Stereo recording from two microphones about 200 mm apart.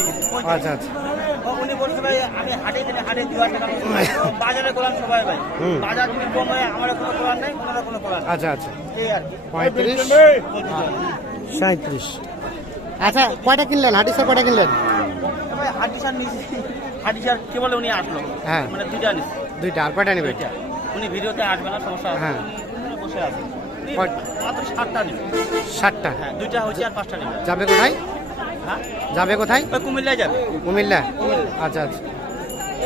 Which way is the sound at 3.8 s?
Centre (ahead or behind).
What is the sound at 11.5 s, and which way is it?
A man's voice, 15° left (ahead or behind).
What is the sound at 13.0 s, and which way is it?
Speech, 10° right (ahead or behind).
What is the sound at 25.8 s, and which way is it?
Speech, centre (ahead or behind).